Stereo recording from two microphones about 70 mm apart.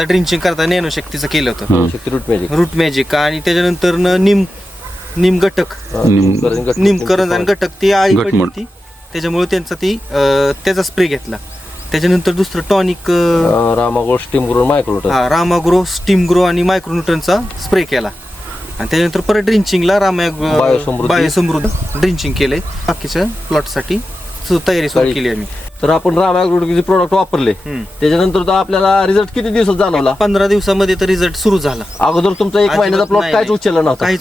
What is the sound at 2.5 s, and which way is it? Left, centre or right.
Speech, centre.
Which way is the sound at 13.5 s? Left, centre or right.
Left.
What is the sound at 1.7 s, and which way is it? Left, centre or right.
Speech, left.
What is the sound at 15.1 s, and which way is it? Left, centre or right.
Speech, centre.